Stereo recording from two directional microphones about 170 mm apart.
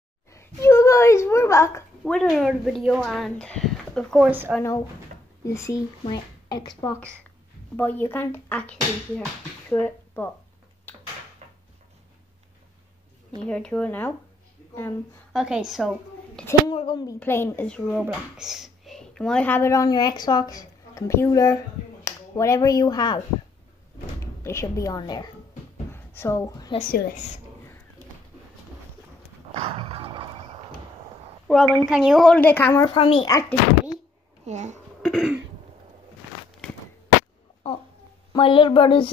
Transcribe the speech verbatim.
You guys, we're back with another video, and of course I know you see my Xbox, but you can't actually hear to it, but you hear to it now. Um, okay, so the thing we're going to be playing is Roblox. You might have it on your Xbox, computer, whatever you have, it should be on there. So let's do this. Robin, can you hold the camera for me actively? Yeah. Oh, my little brother's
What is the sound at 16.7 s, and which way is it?
Speech, 25° left (ahead or behind).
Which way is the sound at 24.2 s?
15° left (ahead or behind).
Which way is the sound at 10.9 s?
10° left (ahead or behind).